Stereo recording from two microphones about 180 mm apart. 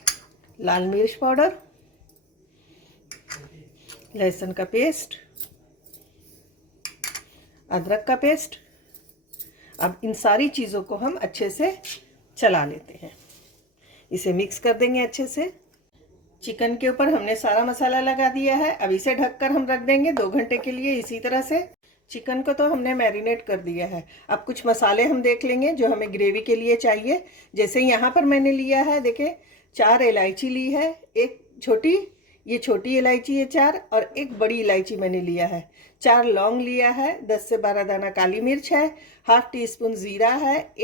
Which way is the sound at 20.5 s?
45° left (ahead or behind).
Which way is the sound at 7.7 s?
50° left (ahead or behind).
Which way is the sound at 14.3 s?
60° left (ahead or behind).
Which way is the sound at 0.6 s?
50° left (ahead or behind).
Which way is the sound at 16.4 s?
35° left (ahead or behind).